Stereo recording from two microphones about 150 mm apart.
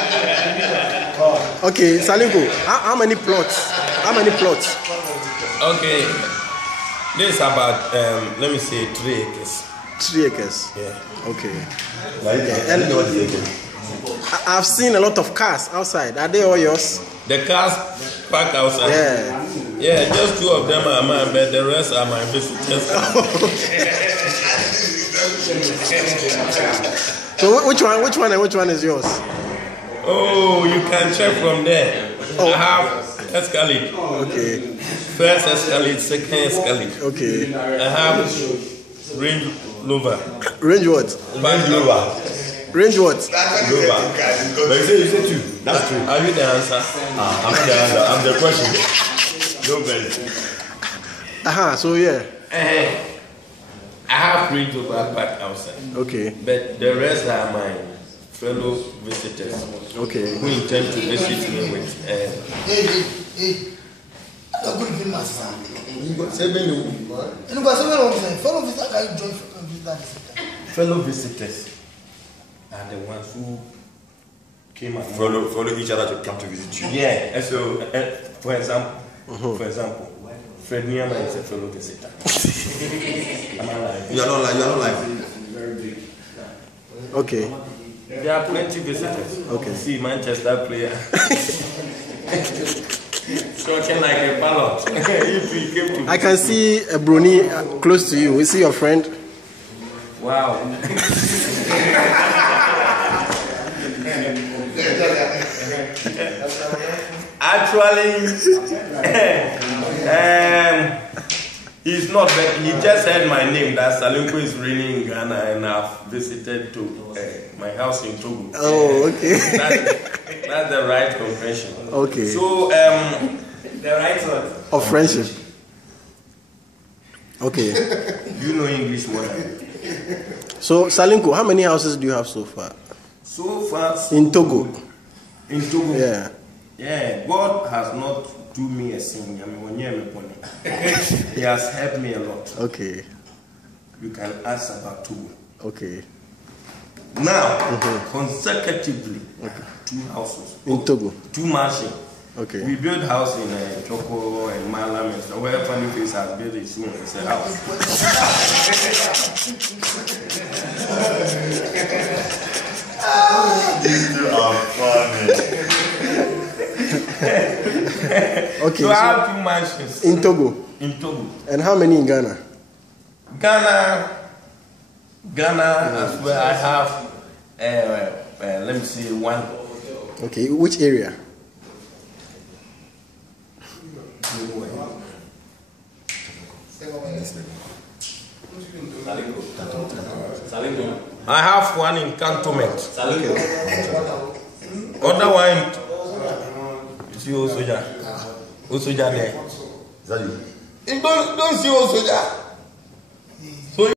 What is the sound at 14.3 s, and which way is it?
A man's voice, centre (ahead or behind).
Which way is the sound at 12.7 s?
Centre (ahead or behind).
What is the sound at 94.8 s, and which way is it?
Speech, centre (ahead or behind).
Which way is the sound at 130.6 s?
5° right (ahead or behind).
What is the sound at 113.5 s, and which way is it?
A man's voice, 5° right (ahead or behind).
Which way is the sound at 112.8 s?
10° right (ahead or behind).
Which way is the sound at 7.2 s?
Centre (ahead or behind).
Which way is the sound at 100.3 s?
20° right (ahead or behind).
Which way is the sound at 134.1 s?
10° right (ahead or behind).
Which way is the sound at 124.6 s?
5° right (ahead or behind).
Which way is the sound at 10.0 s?
Centre (ahead or behind).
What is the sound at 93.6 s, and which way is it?
A man's voice, 50° left (ahead or behind).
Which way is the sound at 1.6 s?
5° right (ahead or behind).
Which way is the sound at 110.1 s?
10° right (ahead or behind).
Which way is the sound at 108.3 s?
25° right (ahead or behind).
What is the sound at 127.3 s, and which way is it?
A man's voice, 5° right (ahead or behind).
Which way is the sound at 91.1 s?
5° right (ahead or behind).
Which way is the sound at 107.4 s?
5° right (ahead or behind).